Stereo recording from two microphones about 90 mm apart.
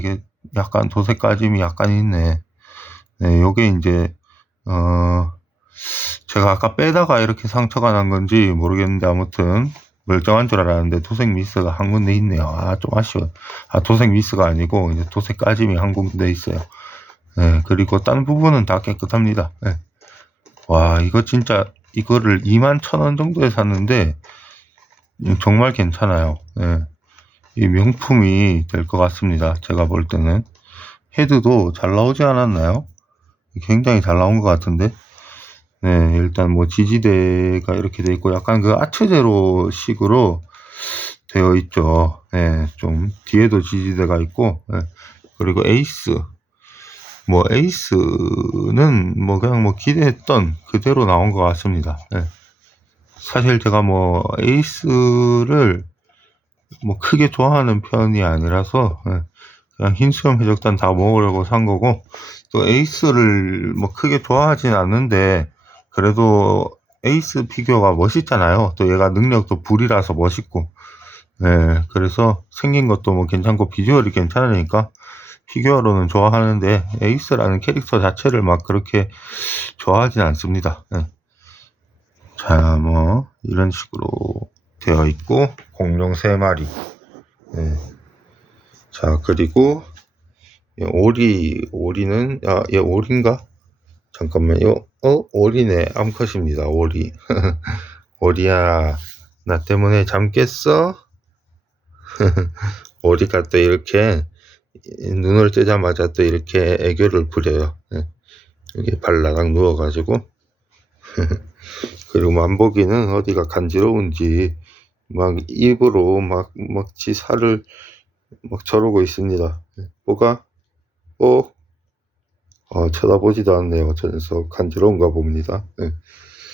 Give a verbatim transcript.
이게 약간 도색 까짐이 약간 있네. 네, 요게 이제 어 제가 아까 빼다가 이렇게 상처가 난 건지 모르겠는데 아무튼 멀쩡한 줄 알았는데 도색 미스가 한 군데 있네요. 아, 좀 아쉬워요. 아, 도색 미스가 아니고 이제 도색 까짐이 한 군데 있어요. 네, 그리고 딴 부분은 다 깨끗합니다. 네. 와, 이거 진짜 이거를 이만 천 원 정도에 샀는데 정말 괜찮아요. 네. 이 명품이 될 것 같습니다. 제가 볼 때는 헤드도 잘 나오지 않았나요? 굉장히 잘 나온 것 같은데. 네, 일단 뭐 지지대가 이렇게 돼 있고 약간 그 아트제로 식으로 되어 있죠. 네, 좀 뒤에도 지지대가 있고, 네. 그리고 에이스, 뭐 에이스는 뭐 그냥 뭐 기대했던 그대로 나온 것 같습니다. 네. 사실 제가 뭐 에이스를 뭐 크게 좋아하는 편이 아니라서, 네. 그냥 흰수염 해적단 다 먹으려고 산 거고, 또 에이스를 뭐 크게 좋아하진 않는데 그래도 에이스 피규어가 멋있잖아요. 또 얘가 능력도 불이라서 멋있고, 네, 그래서 생긴 것도 뭐 괜찮고 비주얼이 괜찮으니까 피규어로는 좋아하는데 에이스라는 캐릭터 자체를 막 그렇게 좋아하진 않습니다. 네. 자, 뭐 이런 식으로 되어 있고 공룡 세 마리. 네. 자, 그리고 오리, 오리는 아, 얘 오리인가? 잠깐만요. 어? 오리네. 암컷입니다. 오리. 오리야, 나 때문에 잠 깼어? 오리가 또 이렇게 눈을 뜨자마자 또 이렇게 애교를 부려요. 이렇게 발라당 누워가지고. 그리고 만보기는 어디가 간지러운지 막 입으로 막, 막 지 살을 막 저러고 있습니다. 뭐가? 어? 어, 쳐다보지도 않네요. 저 녀석 간지러운가 봅니다. 네.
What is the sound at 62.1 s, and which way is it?
Speech, 45° left (ahead or behind).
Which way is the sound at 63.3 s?
45° left (ahead or behind).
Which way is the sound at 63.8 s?
30° left (ahead or behind).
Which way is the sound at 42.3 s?
15° left (ahead or behind).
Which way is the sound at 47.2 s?
30° left (ahead or behind).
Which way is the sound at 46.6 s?
30° left (ahead or behind).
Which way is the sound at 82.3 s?
25° left (ahead or behind).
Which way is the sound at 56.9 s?
20° left (ahead or behind).